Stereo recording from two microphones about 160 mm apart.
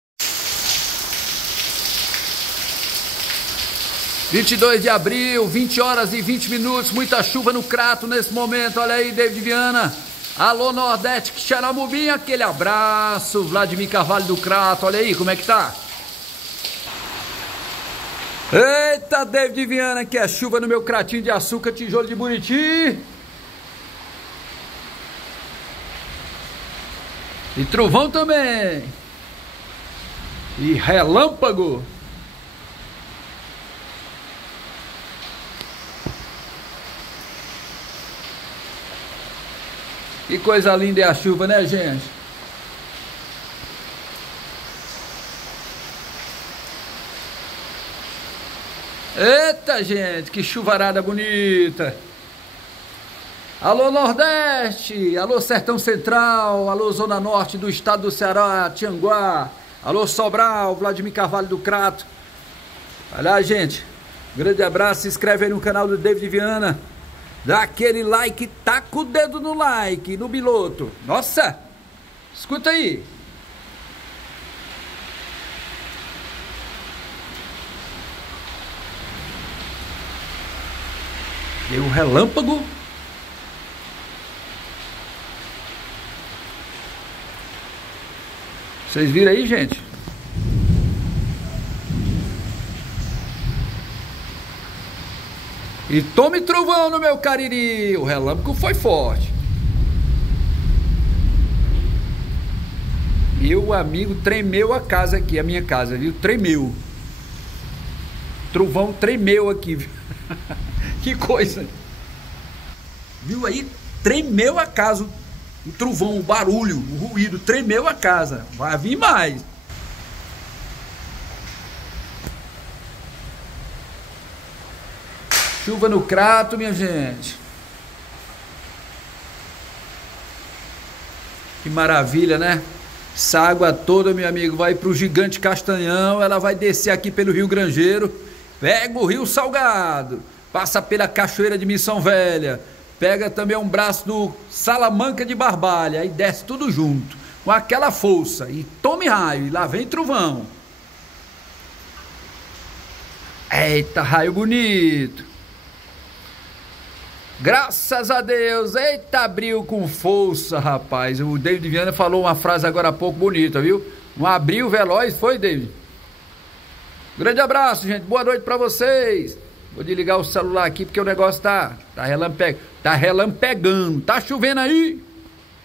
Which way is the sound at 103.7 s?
Centre (ahead or behind).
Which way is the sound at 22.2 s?
25° left (ahead or behind).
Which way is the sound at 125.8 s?
5° left (ahead or behind).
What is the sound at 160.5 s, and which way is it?
A man's voice, 5° left (ahead or behind).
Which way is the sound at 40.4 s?
10° right (ahead or behind).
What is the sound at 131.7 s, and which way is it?
Speech, centre (ahead or behind).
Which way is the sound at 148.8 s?
10° left (ahead or behind).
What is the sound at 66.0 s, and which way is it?
A man's voice, 20° left (ahead or behind).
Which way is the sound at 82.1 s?
20° left (ahead or behind).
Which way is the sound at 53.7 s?
Centre (ahead or behind).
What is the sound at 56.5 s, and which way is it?
Speech, 10° left (ahead or behind).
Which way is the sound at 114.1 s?
Centre (ahead or behind).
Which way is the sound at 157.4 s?
10° left (ahead or behind).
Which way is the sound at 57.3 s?
30° left (ahead or behind).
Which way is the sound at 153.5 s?
15° left (ahead or behind).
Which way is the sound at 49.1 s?
Centre (ahead or behind).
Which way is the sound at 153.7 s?
10° left (ahead or behind).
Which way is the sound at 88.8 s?
10° left (ahead or behind).